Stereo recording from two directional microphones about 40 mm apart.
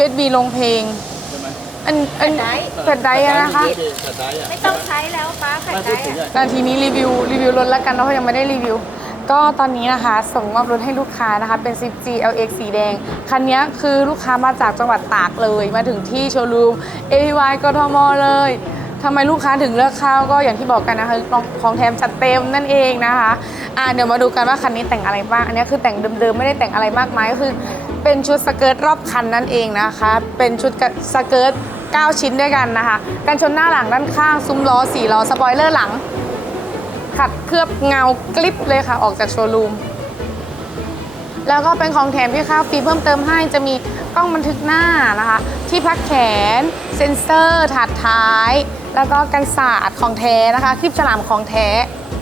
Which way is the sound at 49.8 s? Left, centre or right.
Centre.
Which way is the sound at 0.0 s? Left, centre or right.
Centre.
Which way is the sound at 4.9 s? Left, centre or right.
Left.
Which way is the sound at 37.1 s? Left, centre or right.
Left.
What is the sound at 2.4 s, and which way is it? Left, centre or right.
Speech, left.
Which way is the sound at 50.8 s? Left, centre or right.
Right.